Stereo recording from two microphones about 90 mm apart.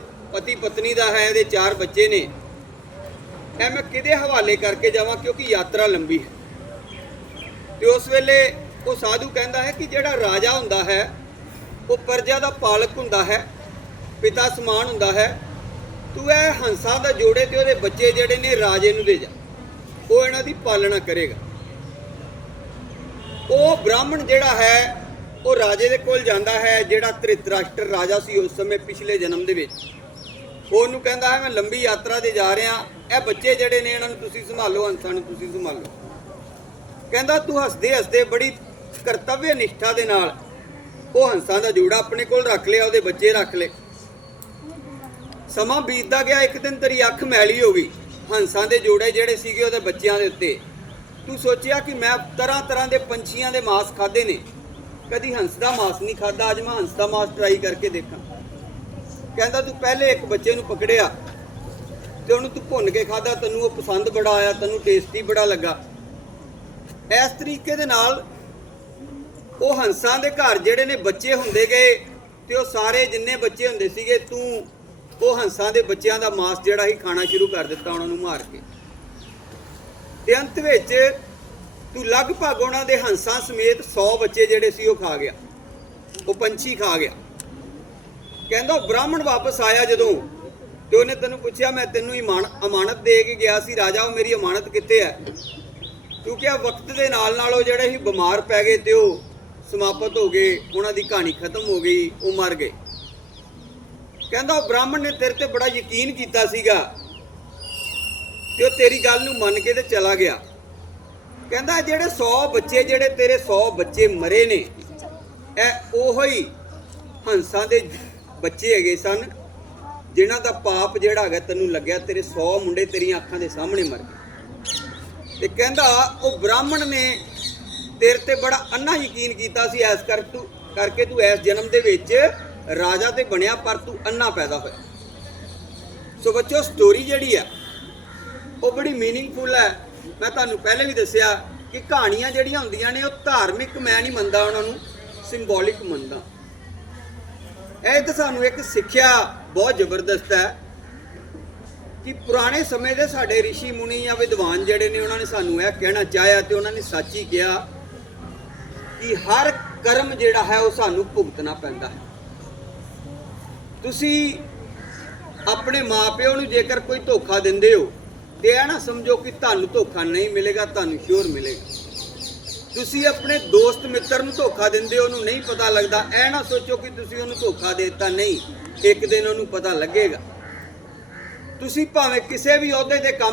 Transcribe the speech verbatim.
ਪਤੀ ਪਤਨੀ ਦਾ ਹੈ, ਇਹਦੇ ਚਾਰ ਬੱਚੇ ਨੇ। ਇਹ ਮੈਂ ਕਿਹਦੇ ਹਵਾਲੇ ਕਰਕੇ ਜਾਵਾਂ ਕਿਉਂਕਿ ਯਾਤਰਾ ਲੰਬੀ ਹੈ। ਤੇ ਉਸ ਵੇਲੇ ਉਹ ਸਾਧੂ ਕਹਿੰਦਾ ਹੈ ਕਿ ਜਿਹੜਾ ਰਾਜਾ ਹੁੰਦਾ ਹੈ ਉਹ ਪ੍ਰਜਾ ਦਾ ਪਾਲਕ ਹੁੰਦਾ ਹੈ, ਪਿਤਾ ਸਮਾਨ ਹੁੰਦਾ ਹੈ। ਤੂੰ ਇਹ ਹੰਸਾਂ ਦਾ ਜੋੜੇ ਤੇ ਉਹਦੇ ਬੱਚੇ ਜਿਹੜੇ ਨੇ ਰਾਜੇ ਨੂੰ ਦੇ ਜਾ, ਉਹ ਇਹਨਾਂ ਦੀ ਪਾਲਣਾ ਕਰੇਗਾ। ਉਹ ਬ੍ਰਾਹਮਣ ਜਿਹੜਾ ਹੈ ਉਹ ਰਾਜੇ ਦੇ ਕੋਲ ਜਾਂਦਾ ਹੈ, ਜਿਹੜਾ ਧ੍ਰਿਤਰਾਸ਼ਟਰ ਰਾਜਾ ਸੀ ਉਸ ਸਮੇਂ ਪਿਛਲੇ ਜਨਮ ਦੇ ਵਿੱਚ। ਉਹਨੂੰ ਕਹਿੰਦਾ ਹੈ ਮੈਂ ਲੰਬੀ ਯਾਤਰਾ ਤੇ ਜਾ ਰਿਹਾ, ਇਹ ਬੱਚੇ ਜਿਹੜੇ ਨੇ ਇਹਨਾਂ ਨੂੰ ਤੁਸੀਂ ਸੰਭਾਲੋ, ਹੰਸਾਂ ਨੂੰ ਤੁਸੀਂ ਸੰਭਾਲੋ। ਕਹਿੰਦਾ ਤੂੰ ਹੱਸਦੇ ਹੱਸਦੇ ਬੜੀ ਕਰਤੱਵਯ ਨਿਸ਼ਠਾ ਦੇ ਨਾਲ ਉਹ ਹੰਸਾਂ ਦਾ ਜੋੜਾ ਆਪਣੇ ਕੋਲ ਰੱਖ ਲਿਆ, ਉਹਦੇ ਬੱਚੇ ਰੱਖ ਲਏ। ਸਮਾਂ ਬੀਤਦਾ ਗਿਆ, ਇੱਕ ਦਿਨ ਤੇਰੀ ਅੱਖ ਮੈਲੀ ਹੋ ਗਈ ਹੰਸਾਂ ਦੇ ਜੋੜੇ ਜਿਹੜੇ ਸੀਗੇ ਉਹਦੇ ਬੱਚਿਆਂ ਦੇ ਉੱਤੇ। ਤੂੰ ਸੋਚਿਆ ਕਿ ਮੈਂ ਤਰ੍ਹਾਂ ਤਰ੍ਹਾਂ ਦੇ ਪੰਛੀਆਂ ਦੇ ਮਾਸ ਖਾਦੇ ਨੇ, ਕਦੀ ਹੰਸ ਦਾ ਮਾਸ ਨਹੀਂ ਖਾਦਾ, ਅੱਜ ਮੈਂ ਹੰਸ ਦਾ ਮਾਸ ਟਰਾਈ ਕਰਕੇ ਦੇਖਾਂ। ਕਹਿੰਦਾ ਤੂੰ ਪਹਿਲੇ ਇੱਕ ਬੱਚੇ ਨੂੰ ਪਕੜਿਆ ਤੇ ਉਹਨੂੰ ਤੂੰ ਭੁੰਨ ਕੇ ਖਾਦਾ, ਤੈਨੂੰ ਉਹ ਪਸੰਦ ਬੜਾ ਆਇਆ, ਤੈਨੂੰ ਟੇਸਟੀ ਬੜਾ ਲੱਗਾ। ਇਸ ਤਰੀਕੇ ਦੇ ਨਾਲ ਉਹ ਹੰਸਾਂ ਦੇ ਘਰ ਜਿਹੜੇ ਨੇ ਬੱਚੇ ਹੁੰਦੇ ਗਏ ਤੇ ਉਹ ਸਾਰੇ ਜਿੰਨੇ ਬੱਚੇ ਹੁੰਦੇ ਸੀਗੇ ਤੂੰ ਉਹ ਹੰਸਾਂ ਦੇ ਬੱਚਿਆਂ ਦਾ ਮਾਸ ਜਿਹੜਾ ਹੀ ਖਾਣਾ ਸ਼ੁਰੂ ਕਰ ਦਿੱਤਾ ਉਹਨਾਂ ਨੂੰ ਮਾਰ ਕੇ। ਤੇ ਅੰਤ ਵਿੱਚ ਤੂੰ ਲਗਭਗ ਉਹਨਾਂ ਦੇ ਹੰਸਾਂ ਸਮੇਤ ਸੌ ਬੱਚੇ ਜਿਹੜੇ ਸੀ ਉਹ ਖਾ ਗਿਆ, ਉਹ ਪੰਛੀ ਖਾ ਗਿਆ। ਕਹਿੰਦਾ ਬ੍ਰਾਹਮਣ ਵਾਪਸ ਆਇਆ ਜਦੋਂ ਤੇ ਉਹਨੇ ਤੈਨੂੰ ਪੁੱਛਿਆ ਮੈਂ ਤੈਨੂੰ ਅਮਾਨਤ ਦੇ ਕੇ ਗਿਆ ਸੀ ਰਾਜਾ, ਉਹ ਮੇਰੀ ਅਮਾਨਤ ਕਿੱਥੇ ਹੈ? ਕਿਉਂਕਿ ਆ ਵਕਤ ਦੇ ਨਾਲ ਨਾਲ ਉਹ ਜਿਹੜੇ ਸੀ ਬਿਮਾਰ ਪੈ ਗਏ ਤੇ ਉਹ ਸਮਾਪਤ ਹੋ ਗਏ, ਉਹਨਾਂ ਦੀ ਕਹਾਣੀ ਖਤਮ ਹੋ ਗਈ, ਉਹ ਮਰ ਗਏ। ਕਹਿੰਦਾ ਉਹ ਬ੍ਰਾਹਮਣ ਨੇ ਤੇਰੇ ਤੇ ਬੜਾ ਯਕੀਨ ਕੀਤਾ ਸੀਗਾ ਤੇ ਉਹ ਤੇਰੀ ਗੱਲ ਨੂੰ ਮੰਨ ਕੇ ਤੇ ਚਲਾ ਗਿਆ। ਕਹਿੰਦਾ ਜਿਹੜੇ ਸੌ ਬੱਚੇ ਜਿਹੜੇ ਤੇਰੇ ਸੌ ਬੱਚੇ ਮਰੇ ਨੇ ਇਹ ਉਹੋ ਹੀ ਹੰਸਾਂ ਦੇ ਬੱਚੇ ਹੈਗੇ ਸਨ ਜਿਨ੍ਹਾਂ ਦਾ ਪਾਪ ਜਿਹੜਾ ਹੈਗਾ ਤੈਨੂੰ ਲੱਗਿਆ। ਤੇਰੇ ਸੌ ਮੁੰਡੇ ਤੇਰੀਆਂ ਅੱਖਾਂ ਦੇ ਸਾਹਮਣੇ ਮਰ ਗਏ। ਤੇ ਕਹਿੰਦਾ ਉਹ ਬ੍ਰਾਹਮਣ ਨੇ ਤੇਰੇ ਤੇ ਬੜਾ ਅੰਨਾ ਯਕੀਨ ਕੀਤਾ ਸੀ, ਐਸ ਕਰ ਤੂੰ ਕਰਕੇ ਤੂੰ ਇਸ ਜਨਮ ਦੇ ਵਿੱਚ ਰਾਜਾ ਤੇ ਬਣਿਆ ਪਰ ਤੂੰ ਅੰਨਾ ਪੈਦਾ ਹੋਇਆ। ਸੋ ਬੱਚੋ ਸਟੋਰੀ ਜਿਹੜੀ ਆ ਉਹ ਬੜੀ ਮੀਨਿੰਗਫੁਲ ਹੈ। ਮੈਂ ਤੁਹਾਨੂੰ ਪਹਿਲੇ ਵੀ ਦੱਸਿਆ ਕਿ ਕਹਾਣੀਆਂ ਜਿਹੜੀਆਂ ਹੁੰਦੀਆਂ ਨੇ ਉਹ ਧਾਰਮਿਕ ਮੈਂ ਨਹੀਂ ਮੰਨਦਾ, ਉਹਨਾਂ ਨੂੰ ਸਿੰਬੋਲਿਕ ਮੰਨਦਾ। ਇਹ ਤਾਂ ਸਾਨੂੰ ਇੱਕ ਸਿੱਖਿਆ ਬਹੁਤ ਜ਼ਬਰਦਸਤ ਹੈ ਕਿ ਪੁਰਾਣੇ ਸਮੇਂ ਦੇ ਸਾਡੇ ਰਿਸ਼ੀ ਮੁਨੀ ਜਾਂ ਵਿਦਵਾਨ ਜਿਹੜੇ ਨੇ ਉਹਨਾਂ ਨੇ ਸਾਨੂੰ ਇਹ ਕਹਿਣਾ ਚਾਹਿਆ ਤੇ ਉਹਨਾਂ ਨੇ ਸੱਚ ਹੀ ਕਿਹਾ ਕਿ ਹਰ ਕਰਮ ਜਿਹੜਾ ਹੈ ਉਹ ਸਾਨੂੰ ਭੁਗਤਣਾ ਪੈਂਦਾ ਹੈ। ਤੁਸੀਂ ਆਪਣੇ ਮਾਪਿਓ ਨੂੰ ਜੇਕਰ ਕੋਈ ਧੋਖਾ ਦਿੰਦੇ ਹੋ ਤੇ ਇਹ ਨਾ ਸਮਝੋ ਕਿ ਤੁਹਾਨੂੰ ਧੋਖਾ ਨਹੀਂ ਮਿਲੇਗਾ, ਤੁਹਾਨੂੰ ਸ਼ੋਰ ਮਿਲੇਗਾ। ਤੁਸੀਂ ਆਪਣੇ ਦੋਸਤ ਮਿੱਤਰ ਨੂੰ ਧੋਖਾ ਦਿੰਦੇ ਹੋ, ਉਹਨੂੰ ਨਹੀਂ ਪਤਾ ਲੱਗਦਾ, ਇਹ ਨਾ ਸੋਚੋ ਕਿ ਤੁਸੀਂ ਉਹਨੂੰ ਧੋਖਾ ਦੇ ਦਿੱਤਾ, ਨਹੀਂ, ਇੱਕ ਦਿਨ ਉਹਨੂੰ ਪਤਾ ਲੱਗੇਗਾ। ਤੁਸੀਂ ਭਾਵੇਂ ਕਿਸੇ ਵੀ ਅਹੁਦੇ ਦੇ ਕੰਮ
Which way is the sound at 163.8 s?
45° left (ahead or behind).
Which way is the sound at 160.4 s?
45° left (ahead or behind).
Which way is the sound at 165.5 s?
45° left (ahead or behind).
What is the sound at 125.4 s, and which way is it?
Speech, 35° left (ahead or behind).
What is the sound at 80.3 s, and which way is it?
A man's voice, 30° left (ahead or behind).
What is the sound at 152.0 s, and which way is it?
Speech, 40° left (ahead or behind).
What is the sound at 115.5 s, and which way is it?
A man's voice, 30° left (ahead or behind).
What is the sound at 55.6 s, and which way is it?
A man's voice, 25° left (ahead or behind).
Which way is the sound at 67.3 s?
35° left (ahead or behind).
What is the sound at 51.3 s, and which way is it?
A man's voice, 40° left (ahead or behind).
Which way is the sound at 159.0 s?
45° left (ahead or behind).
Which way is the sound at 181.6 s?
40° left (ahead or behind).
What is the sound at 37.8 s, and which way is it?
A man's voice, 45° left (ahead or behind).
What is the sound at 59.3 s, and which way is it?
A man's voice, 35° left (ahead or behind).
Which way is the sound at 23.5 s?
50° left (ahead or behind).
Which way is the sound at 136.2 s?
35° left (ahead or behind).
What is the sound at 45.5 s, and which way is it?
Speech, 45° left (ahead or behind).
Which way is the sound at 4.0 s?
50° left (ahead or behind).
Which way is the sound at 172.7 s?
40° left (ahead or behind).